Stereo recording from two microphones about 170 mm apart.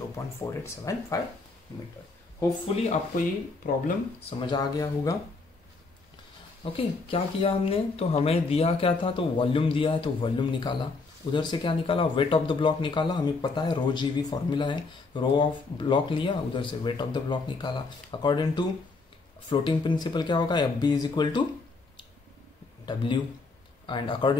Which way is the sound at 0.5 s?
15° left (ahead or behind).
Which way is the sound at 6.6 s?
30° left (ahead or behind).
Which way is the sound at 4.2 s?
30° left (ahead or behind).